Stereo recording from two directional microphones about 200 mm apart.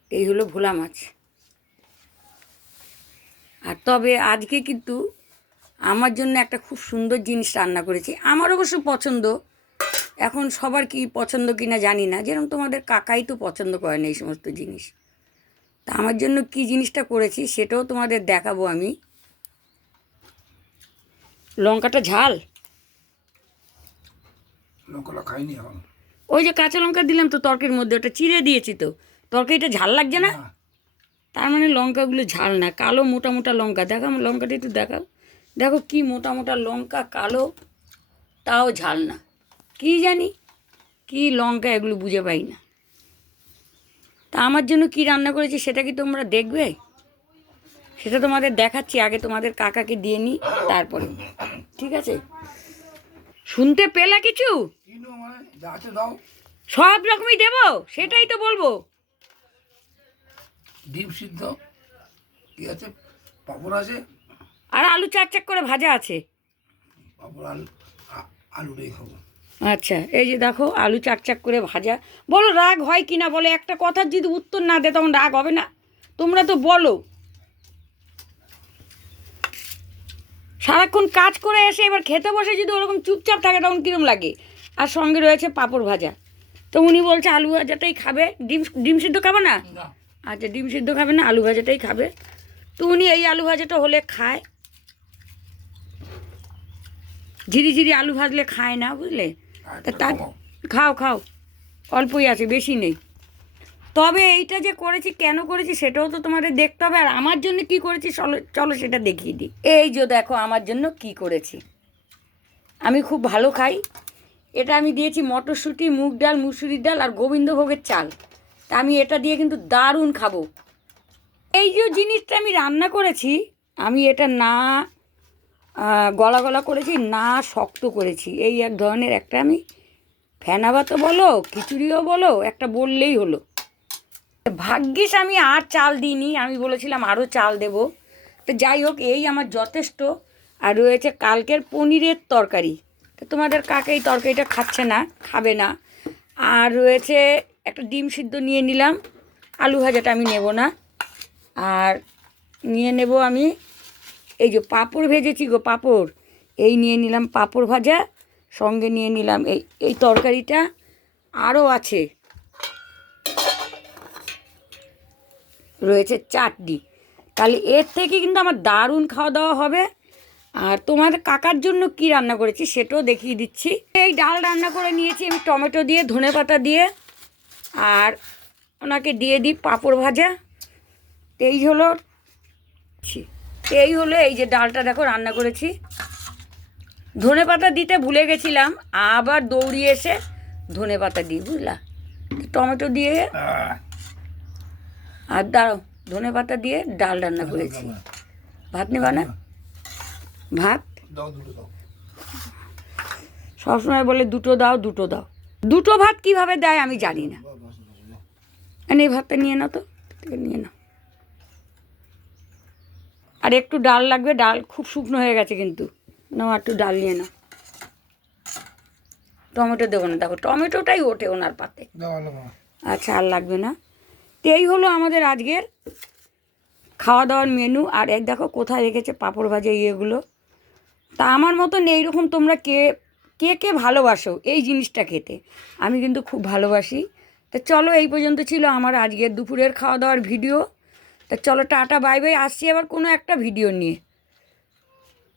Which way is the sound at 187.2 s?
5° left (ahead or behind).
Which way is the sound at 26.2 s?
20° left (ahead or behind).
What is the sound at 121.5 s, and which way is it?
Speech, 15° left (ahead or behind).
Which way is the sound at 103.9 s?
15° left (ahead or behind).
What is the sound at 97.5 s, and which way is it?
A woman's voice, 20° left (ahead or behind).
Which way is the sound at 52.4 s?
15° left (ahead or behind).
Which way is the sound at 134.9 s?
5° left (ahead or behind).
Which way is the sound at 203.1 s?
10° left (ahead or behind).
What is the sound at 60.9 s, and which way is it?
Speech, 15° right (ahead or behind).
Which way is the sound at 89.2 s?
10° left (ahead or behind).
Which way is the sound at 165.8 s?
15° left (ahead or behind).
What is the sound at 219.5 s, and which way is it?
A woman's voice, centre (ahead or behind).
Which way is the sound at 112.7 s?
5° left (ahead or behind).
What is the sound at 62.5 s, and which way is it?
Speech, 15° right (ahead or behind).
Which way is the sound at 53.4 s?
5° right (ahead or behind).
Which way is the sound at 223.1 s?
15° left (ahead or behind).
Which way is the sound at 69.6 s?
30° left (ahead or behind).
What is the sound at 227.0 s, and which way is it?
Speech, 15° left (ahead or behind).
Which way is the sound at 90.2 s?
5° left (ahead or behind).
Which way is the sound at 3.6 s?
5° left (ahead or behind).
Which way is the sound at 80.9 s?
Centre (ahead or behind).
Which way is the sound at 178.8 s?
10° left (ahead or behind).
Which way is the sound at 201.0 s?
15° left (ahead or behind).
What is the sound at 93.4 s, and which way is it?
A woman's voice, 20° left (ahead or behind).